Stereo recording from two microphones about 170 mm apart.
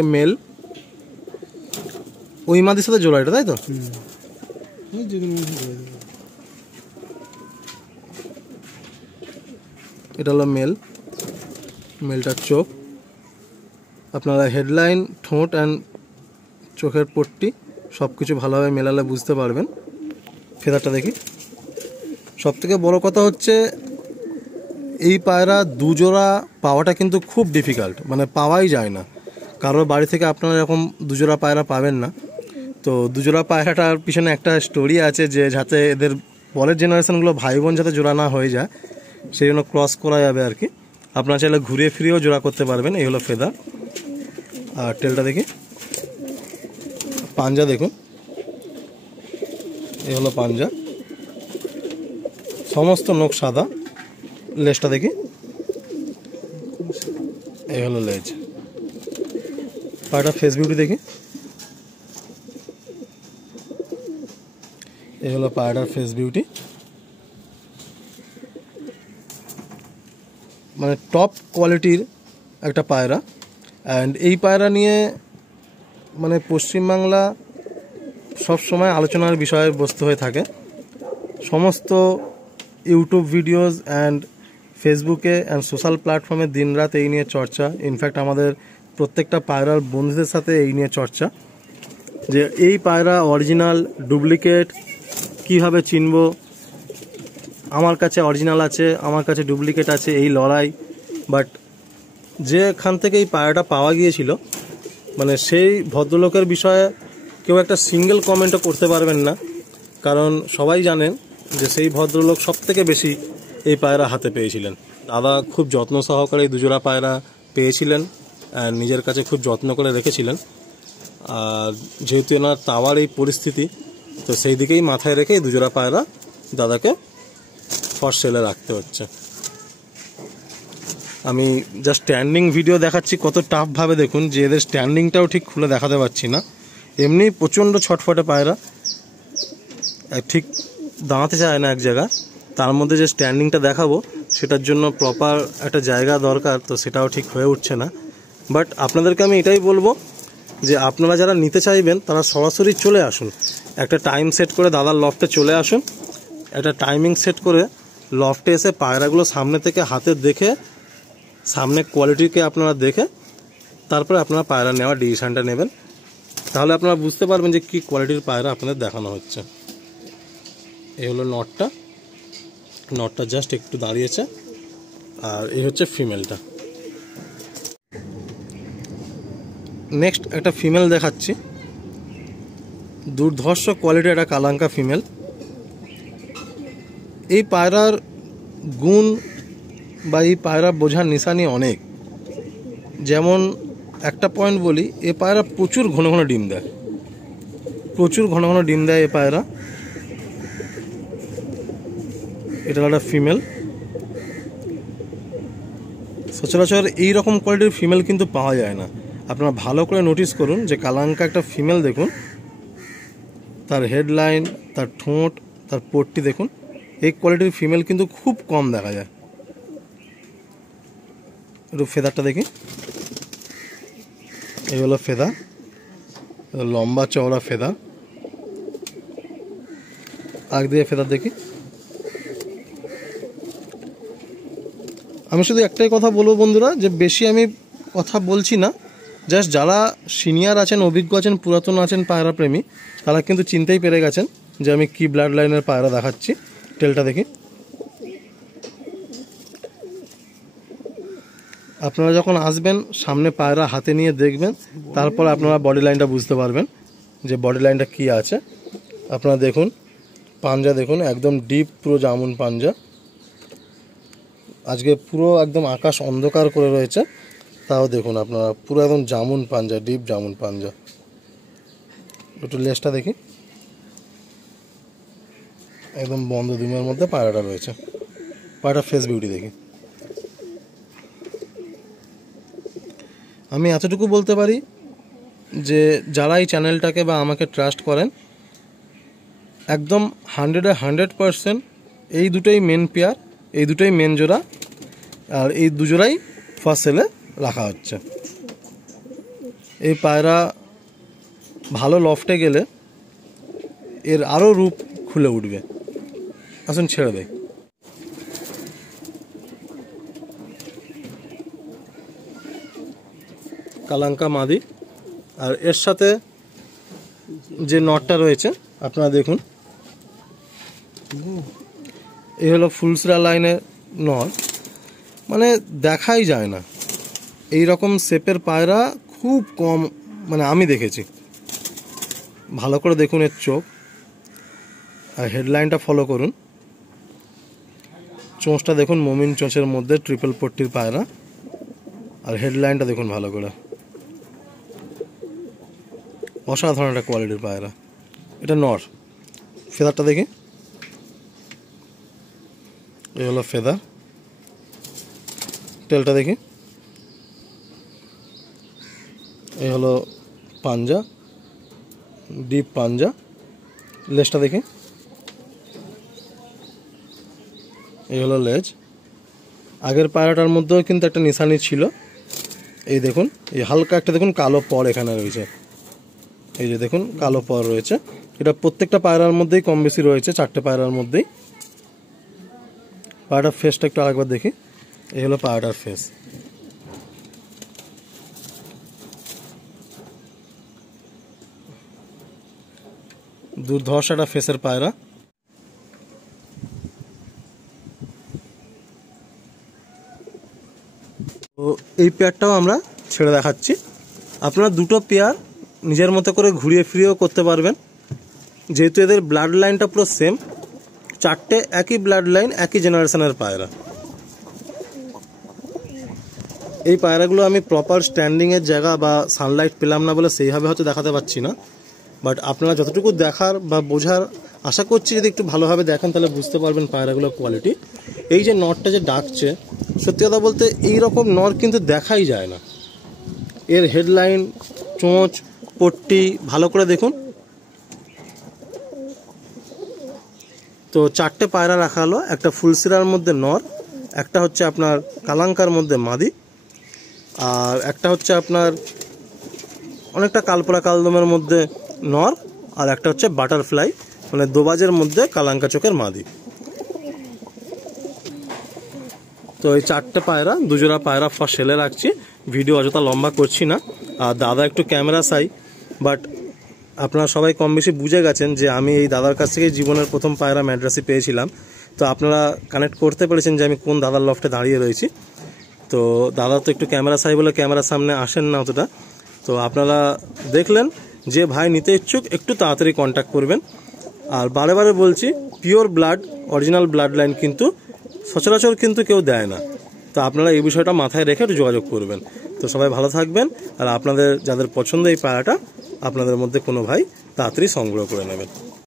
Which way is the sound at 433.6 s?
20° left (ahead or behind).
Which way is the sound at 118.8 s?
25° left (ahead or behind).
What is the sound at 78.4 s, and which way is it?
Speech, 10° left (ahead or behind).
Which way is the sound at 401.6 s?
15° left (ahead or behind).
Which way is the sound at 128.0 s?
25° left (ahead or behind).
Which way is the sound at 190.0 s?
10° left (ahead or behind).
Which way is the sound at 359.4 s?
5° left (ahead or behind).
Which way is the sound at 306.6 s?
10° left (ahead or behind).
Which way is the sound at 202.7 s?
5° left (ahead or behind).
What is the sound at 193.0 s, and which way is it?
Speech, centre (ahead or behind).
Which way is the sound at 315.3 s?
15° left (ahead or behind).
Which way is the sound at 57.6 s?
Centre (ahead or behind).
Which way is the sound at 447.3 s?
10° left (ahead or behind).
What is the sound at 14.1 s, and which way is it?
Speech, 5° left (ahead or behind).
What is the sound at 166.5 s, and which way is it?
Speech, 15° left (ahead or behind).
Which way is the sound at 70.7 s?
5° left (ahead or behind).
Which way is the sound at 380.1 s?
10° left (ahead or behind).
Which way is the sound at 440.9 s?
5° left (ahead or behind).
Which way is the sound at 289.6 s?
5° left (ahead or behind).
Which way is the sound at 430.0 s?
25° left (ahead or behind).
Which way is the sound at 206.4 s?
Centre (ahead or behind).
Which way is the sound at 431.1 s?
15° left (ahead or behind).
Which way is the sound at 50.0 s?
Centre (ahead or behind).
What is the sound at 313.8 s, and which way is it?
Speech, 25° left (ahead or behind).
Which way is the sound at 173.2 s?
40° left (ahead or behind).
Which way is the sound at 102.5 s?
20° left (ahead or behind).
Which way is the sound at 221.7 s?
Centre (ahead or behind).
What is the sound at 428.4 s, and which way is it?
A man's voice, 45° left (ahead or behind).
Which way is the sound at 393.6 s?
5° left (ahead or behind).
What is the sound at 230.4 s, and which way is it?
Speech, 5° left (ahead or behind).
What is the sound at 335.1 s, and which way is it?
Speech, 5° left (ahead or behind).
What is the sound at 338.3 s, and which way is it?
Speech, 5° left (ahead or behind).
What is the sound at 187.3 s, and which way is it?
Speech, centre (ahead or behind).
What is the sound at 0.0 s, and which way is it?
Speech, 5° left (ahead or behind).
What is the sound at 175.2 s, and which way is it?
A man's voice, 20° left (ahead or behind).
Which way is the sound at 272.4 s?
5° left (ahead or behind).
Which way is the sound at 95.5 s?
10° left (ahead or behind).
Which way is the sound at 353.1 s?
Centre (ahead or behind).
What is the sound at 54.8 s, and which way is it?
Speech, 10° left (ahead or behind).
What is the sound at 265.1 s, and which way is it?
Speech, 15° right (ahead or behind).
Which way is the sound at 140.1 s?
15° left (ahead or behind).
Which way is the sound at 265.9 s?
Centre (ahead or behind).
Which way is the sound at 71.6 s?
5° left (ahead or behind).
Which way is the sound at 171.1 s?
30° left (ahead or behind).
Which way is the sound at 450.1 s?
15° left (ahead or behind).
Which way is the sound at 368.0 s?
5° left (ahead or behind).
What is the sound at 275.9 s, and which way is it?
A man's voice, 5° left (ahead or behind).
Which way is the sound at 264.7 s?
5° left (ahead or behind).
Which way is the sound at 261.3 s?
5° left (ahead or behind).